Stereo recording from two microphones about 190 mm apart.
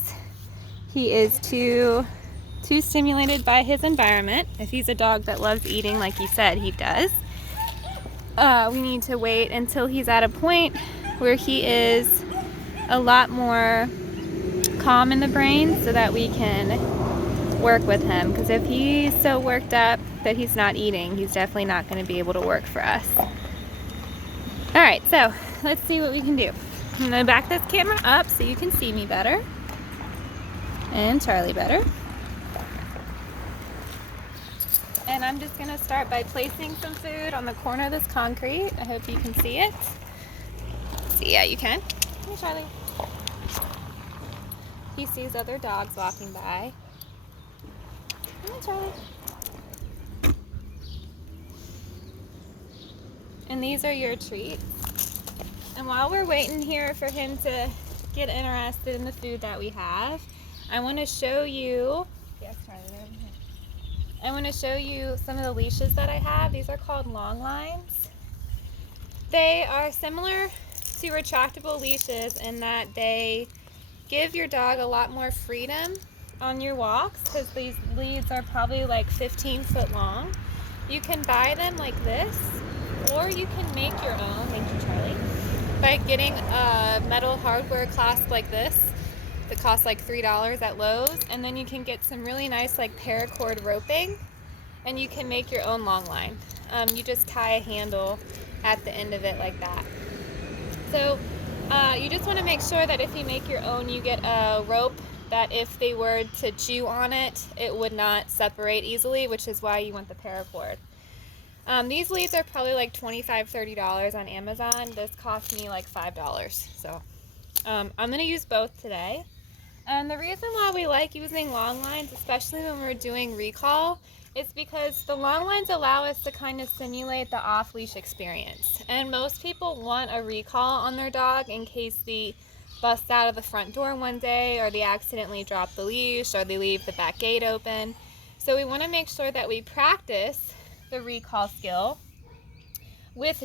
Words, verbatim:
he is too too stimulated by his environment. If he's a dog that loves eating like he said he does, uh, we need to wait until he's at a point where he is a lot more calm in the brain so that we can work with him, because if he's so worked up that he's not eating, he's definitely not going to be able to work for us. Alright, so let's see what we can do. I'm going to back this camera up so you can see me better and Charlie better. And I'm just going to start by placing some food on the corner of this concrete. I hope you can see it. See, yeah, you can. Hey, Charlie. He sees other dogs walking by. Hey, Charlie. And these are your treats. And while we're waiting here for him to get interested in the food that we have, I want to show you, yes, Charlie, over here. I want to show you some of the leashes that I have. These are called long lines. They are similar to retractable leashes in that they give your dog a lot more freedom on your walks, because these leads are probably like fifteen foot long. You can buy them like this, or you can make your own, thank you Charlie, by getting a metal hardware clasp like this that costs like three dollars at Lowe's, and then you can get some really nice like paracord roping and you can make your own long line. Um, you just tie a handle at the end of it like that. So uh, you just want to make sure that if you make your own, you get a rope that if they were to chew on it, it would not separate easily, which is why you want the paracord. Um, these leads are probably like twenty-five, thirty dollars on Amazon. This cost me like five dollars. So um, I'm going to use both today. And the reason why we like using long lines, especially when we're doing recall, is because the long lines allow us to kind of simulate the off-leash experience. And most people want a recall on their dog in case the busts out of the front door one day, or they accidentally drop the leash, or they leave the back gate open. So we want to make sure that we practice the recall skill with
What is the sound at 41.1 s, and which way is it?
Speech, 45° left (ahead or behind).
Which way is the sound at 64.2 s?
25° left (ahead or behind).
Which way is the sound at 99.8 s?
60° right (ahead or behind).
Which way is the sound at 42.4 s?
25° left (ahead or behind).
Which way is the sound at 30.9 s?
20° left (ahead or behind).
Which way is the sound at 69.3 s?
35° left (ahead or behind).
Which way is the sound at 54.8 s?
40° left (ahead or behind).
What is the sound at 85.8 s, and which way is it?
Speech, 35° left (ahead or behind).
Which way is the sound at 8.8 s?
15° right (ahead or behind).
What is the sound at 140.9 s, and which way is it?
Speech, 20° left (ahead or behind).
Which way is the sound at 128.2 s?
35° left (ahead or behind).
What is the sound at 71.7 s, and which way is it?
Speech, 40° left (ahead or behind).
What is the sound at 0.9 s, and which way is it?
Speech, 15° right (ahead or behind).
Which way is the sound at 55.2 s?
30° left (ahead or behind).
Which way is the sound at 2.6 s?
25° right (ahead or behind).